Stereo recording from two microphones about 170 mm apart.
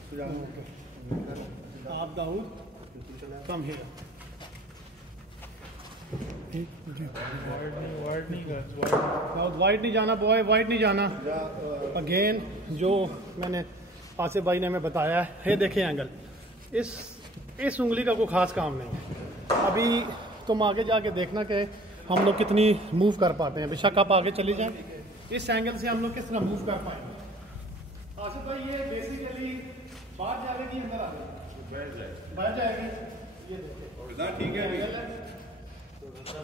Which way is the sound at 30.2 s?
40° right (ahead or behind).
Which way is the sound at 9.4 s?
90° right.